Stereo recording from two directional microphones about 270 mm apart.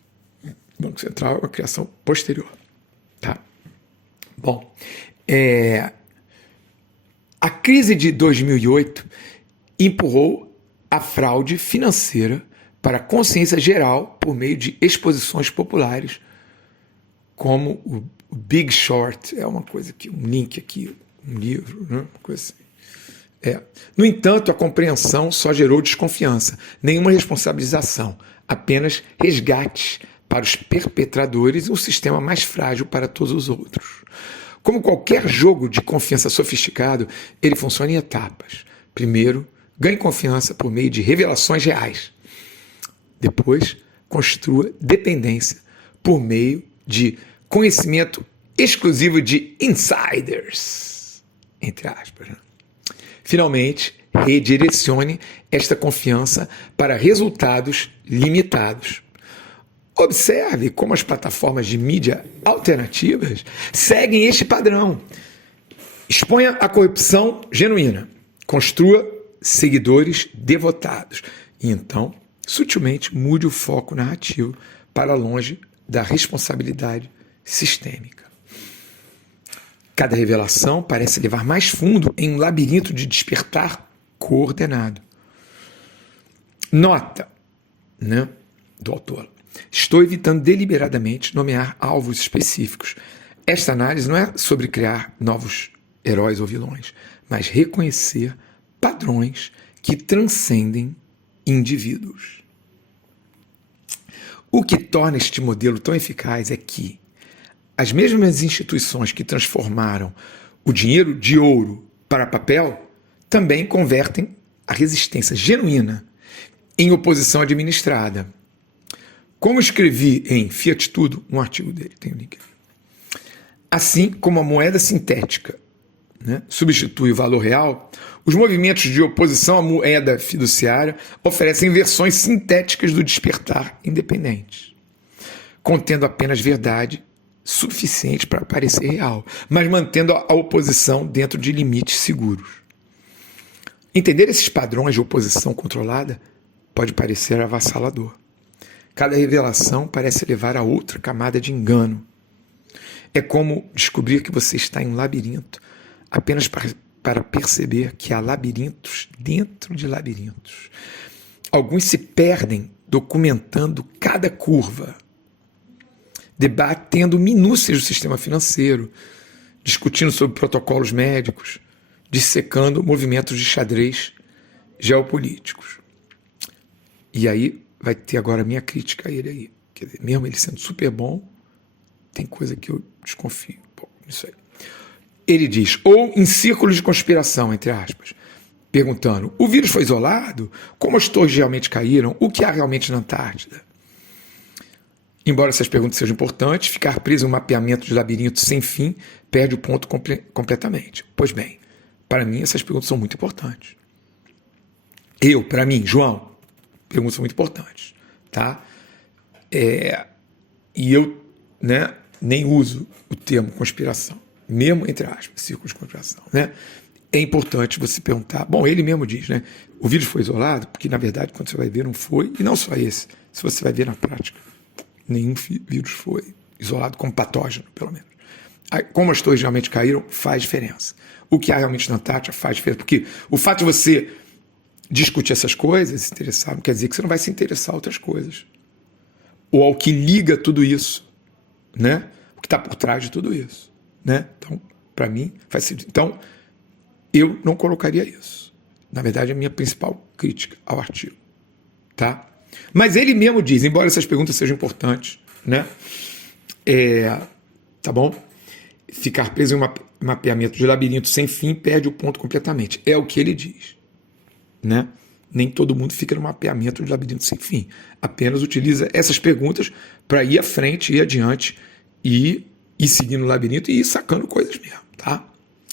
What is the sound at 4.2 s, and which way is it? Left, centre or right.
Speech, left.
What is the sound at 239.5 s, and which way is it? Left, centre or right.
Speech, left.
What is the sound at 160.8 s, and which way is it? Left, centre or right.
Speech, left.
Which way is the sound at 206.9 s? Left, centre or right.
Left.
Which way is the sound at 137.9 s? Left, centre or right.
Left.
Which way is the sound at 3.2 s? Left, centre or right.
Left.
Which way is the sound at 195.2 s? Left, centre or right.
Left.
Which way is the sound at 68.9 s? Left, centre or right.
Left.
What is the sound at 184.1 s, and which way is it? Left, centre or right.
Speech, left.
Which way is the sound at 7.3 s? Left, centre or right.
Left.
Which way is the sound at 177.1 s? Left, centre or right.
Left.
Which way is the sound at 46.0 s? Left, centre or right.
Left.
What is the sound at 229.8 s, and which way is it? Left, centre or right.
Speech, left.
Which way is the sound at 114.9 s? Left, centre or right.
Left.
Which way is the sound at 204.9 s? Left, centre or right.
Left.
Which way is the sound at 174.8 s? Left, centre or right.
Left.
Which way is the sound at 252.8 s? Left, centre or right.
Left.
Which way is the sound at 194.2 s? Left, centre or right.
Left.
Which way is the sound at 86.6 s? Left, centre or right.
Left.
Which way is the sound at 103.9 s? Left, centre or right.
Left.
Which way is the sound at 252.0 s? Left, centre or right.
Left.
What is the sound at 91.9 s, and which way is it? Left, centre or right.
Speech, left.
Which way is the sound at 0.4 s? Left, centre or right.
Left.